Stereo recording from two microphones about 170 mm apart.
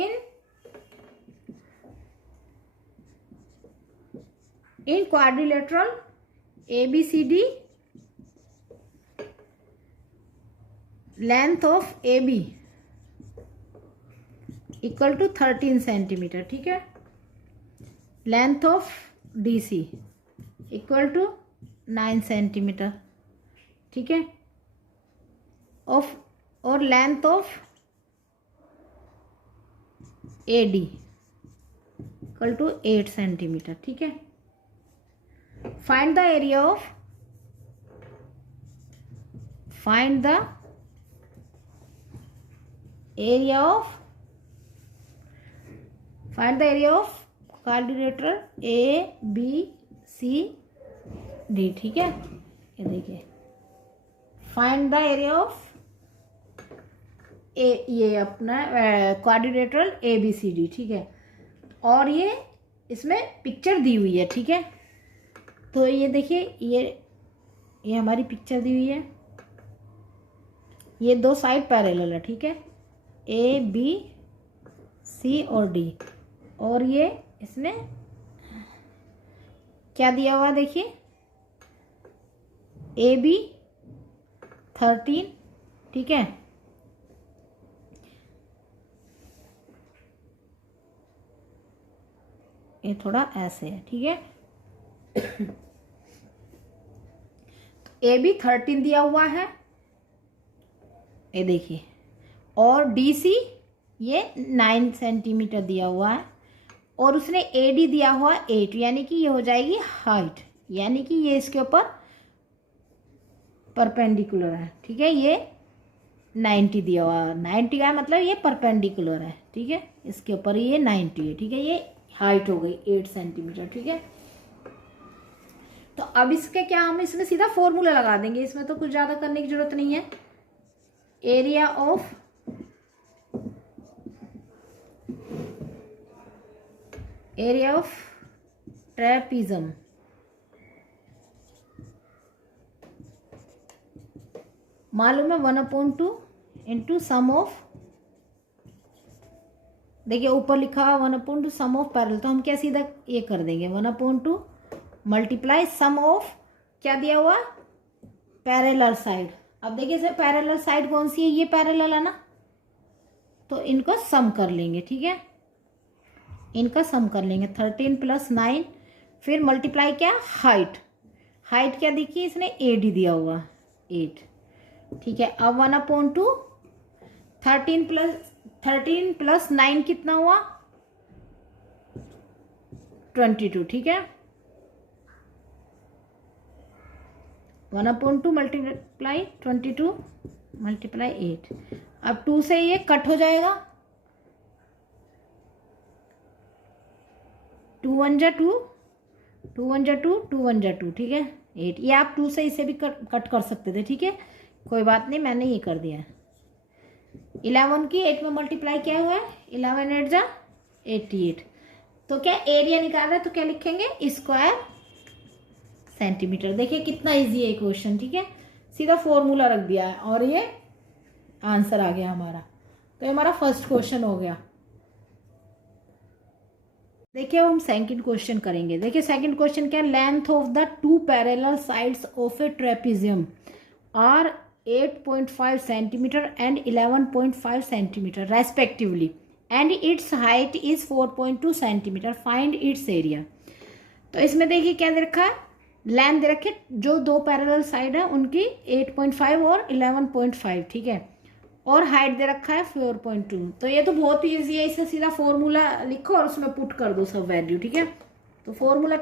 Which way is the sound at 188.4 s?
50° right (ahead or behind).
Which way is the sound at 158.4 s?
35° right (ahead or behind).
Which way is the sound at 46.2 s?
55° right (ahead or behind).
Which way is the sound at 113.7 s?
50° right (ahead or behind).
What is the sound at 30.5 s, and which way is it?
A woman's voice, 55° right (ahead or behind).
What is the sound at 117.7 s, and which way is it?
A woman's voice, 40° right (ahead or behind).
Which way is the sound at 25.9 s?
55° right (ahead or behind).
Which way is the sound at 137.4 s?
55° right (ahead or behind).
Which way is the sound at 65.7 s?
45° right (ahead or behind).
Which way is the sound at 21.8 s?
50° right (ahead or behind).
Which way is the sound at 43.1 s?
30° right (ahead or behind).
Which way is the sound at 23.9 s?
60° right (ahead or behind).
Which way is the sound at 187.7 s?
55° right (ahead or behind).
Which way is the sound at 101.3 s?
45° right (ahead or behind).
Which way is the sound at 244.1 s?
55° right (ahead or behind).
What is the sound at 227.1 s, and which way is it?
Speech, 40° right (ahead or behind).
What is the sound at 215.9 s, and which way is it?
A woman's voice, 45° right (ahead or behind).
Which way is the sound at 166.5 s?
45° right (ahead or behind).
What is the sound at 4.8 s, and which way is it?
A woman's voice, 60° right (ahead or behind).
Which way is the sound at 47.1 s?
35° right (ahead or behind).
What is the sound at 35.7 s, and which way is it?
Speech, 60° right (ahead or behind).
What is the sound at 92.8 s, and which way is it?
Speech, 35° right (ahead or behind).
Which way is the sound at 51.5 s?
35° right (ahead or behind).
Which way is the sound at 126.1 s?
50° right (ahead or behind).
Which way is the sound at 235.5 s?
45° right (ahead or behind).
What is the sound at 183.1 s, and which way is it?
A woman's voice, 50° right (ahead or behind).